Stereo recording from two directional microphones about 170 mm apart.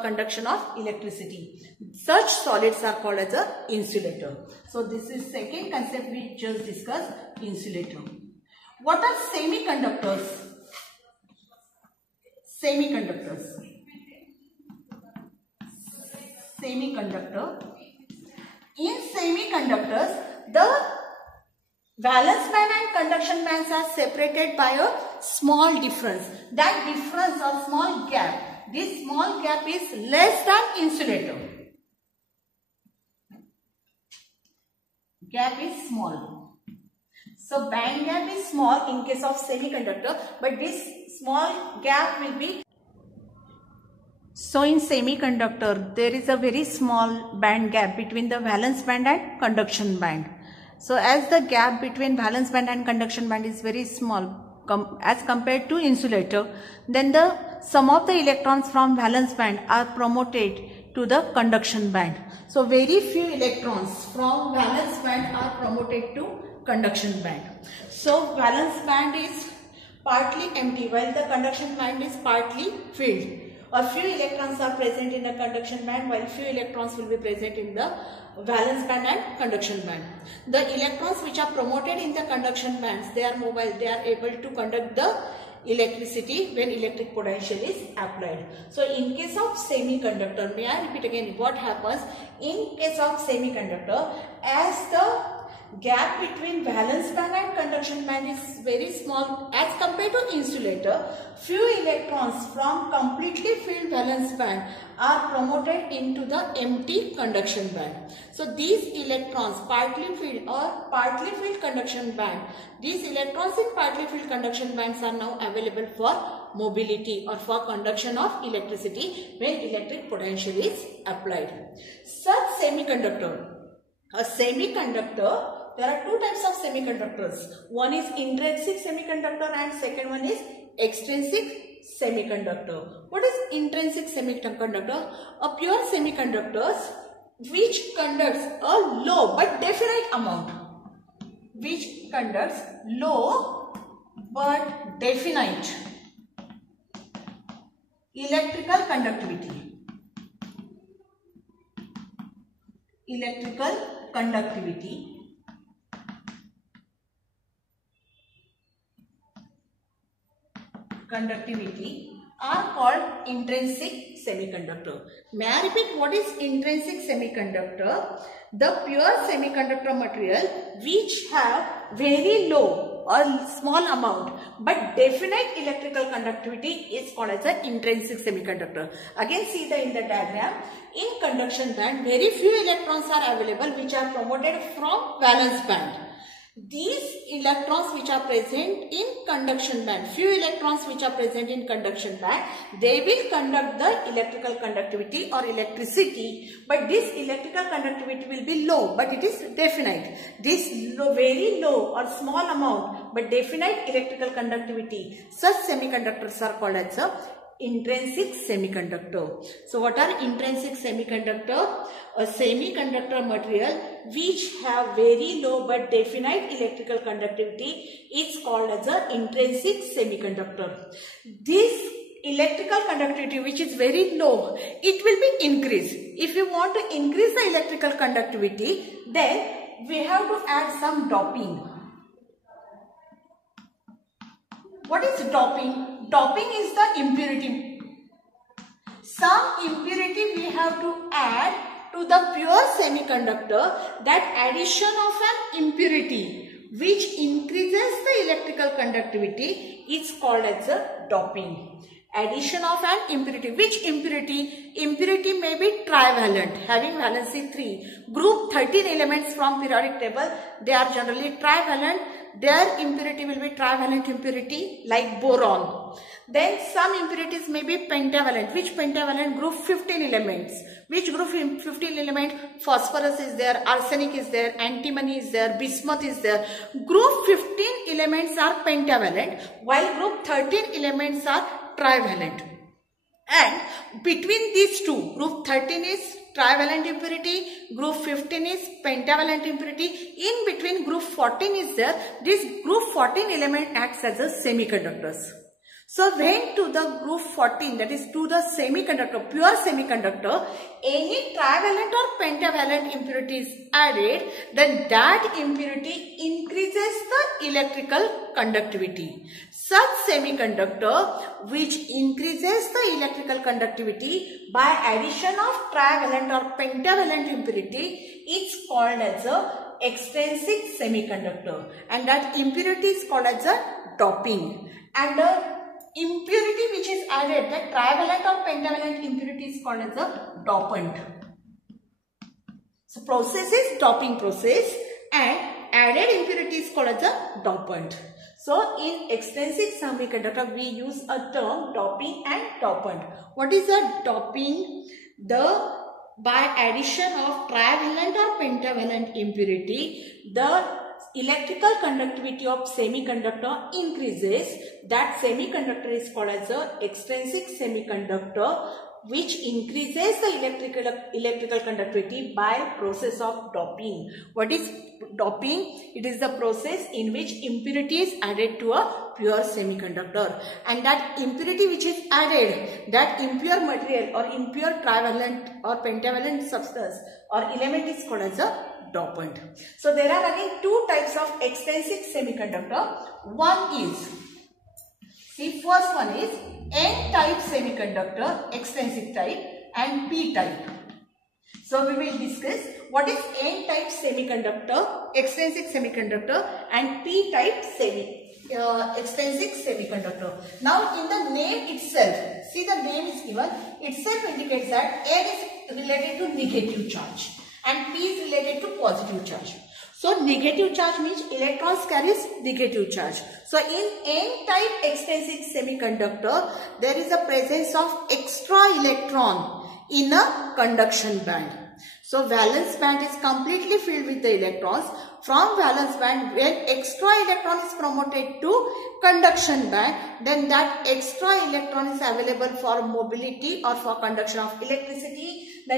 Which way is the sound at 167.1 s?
60° right (ahead or behind).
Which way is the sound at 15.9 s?
10° right (ahead or behind).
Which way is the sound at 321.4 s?
15° right (ahead or behind).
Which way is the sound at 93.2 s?
30° right (ahead or behind).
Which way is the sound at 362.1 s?
5° right (ahead or behind).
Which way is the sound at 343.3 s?
25° right (ahead or behind).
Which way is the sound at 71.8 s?
35° right (ahead or behind).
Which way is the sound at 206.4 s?
20° right (ahead or behind).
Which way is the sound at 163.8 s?
20° right (ahead or behind).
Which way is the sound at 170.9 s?
25° right (ahead or behind).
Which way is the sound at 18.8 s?
Centre (ahead or behind).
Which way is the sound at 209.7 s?
35° right (ahead or behind).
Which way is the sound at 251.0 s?
10° right (ahead or behind).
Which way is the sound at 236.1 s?
Centre (ahead or behind).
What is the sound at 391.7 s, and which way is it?
A woman's voice, 10° left (ahead or behind).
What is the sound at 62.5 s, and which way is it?
A woman's voice, 20° right (ahead or behind).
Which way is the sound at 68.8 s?
35° right (ahead or behind).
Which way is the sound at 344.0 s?
40° right (ahead or behind).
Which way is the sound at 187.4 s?
30° right (ahead or behind).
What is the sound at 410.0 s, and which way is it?
A woman's voice, 40° right (ahead or behind).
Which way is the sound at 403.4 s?
20° right (ahead or behind).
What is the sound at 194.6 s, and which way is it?
A woman's voice, 15° right (ahead or behind).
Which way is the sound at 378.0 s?
20° right (ahead or behind).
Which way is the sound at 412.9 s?
15° right (ahead or behind).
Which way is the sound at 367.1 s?
5° right (ahead or behind).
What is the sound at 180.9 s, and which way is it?
A woman's voice, 30° right (ahead or behind).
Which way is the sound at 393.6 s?
20° right (ahead or behind).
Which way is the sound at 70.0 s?
30° right (ahead or behind).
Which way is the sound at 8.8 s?
5° right (ahead or behind).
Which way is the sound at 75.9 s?
30° right (ahead or behind).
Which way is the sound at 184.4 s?
30° right (ahead or behind).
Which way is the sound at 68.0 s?
35° right (ahead or behind).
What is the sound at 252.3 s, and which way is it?
A woman's voice, 5° right (ahead or behind).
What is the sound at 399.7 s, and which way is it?
A woman's voice, 15° right (ahead or behind).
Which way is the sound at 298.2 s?
15° right (ahead or behind).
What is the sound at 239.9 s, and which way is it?
A woman's voice, 5° left (ahead or behind).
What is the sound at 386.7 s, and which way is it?
A woman's voice, 5° right (ahead or behind).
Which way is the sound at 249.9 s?
35° right (ahead or behind).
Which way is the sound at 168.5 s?
55° right (ahead or behind).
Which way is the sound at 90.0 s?
35° right (ahead or behind).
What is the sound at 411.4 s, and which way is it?
A woman's voice, 15° right (ahead or behind).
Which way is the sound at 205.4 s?
20° right (ahead or behind).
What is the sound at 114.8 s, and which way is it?
A woman's voice, 30° right (ahead or behind).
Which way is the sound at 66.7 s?
65° right (ahead or behind).